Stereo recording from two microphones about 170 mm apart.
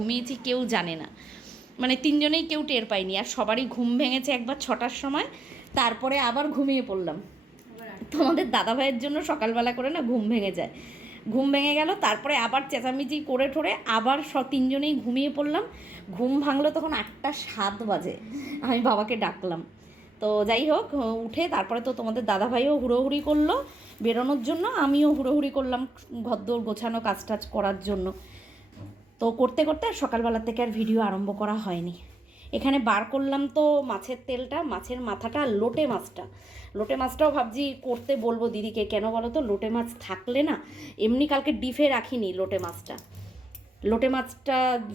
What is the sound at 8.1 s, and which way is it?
A woman's voice, 5° right (ahead or behind).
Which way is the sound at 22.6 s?
5° right (ahead or behind).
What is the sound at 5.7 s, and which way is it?
Speech, 15° right (ahead or behind).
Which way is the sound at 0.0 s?
Centre (ahead or behind).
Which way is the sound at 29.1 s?
5° right (ahead or behind).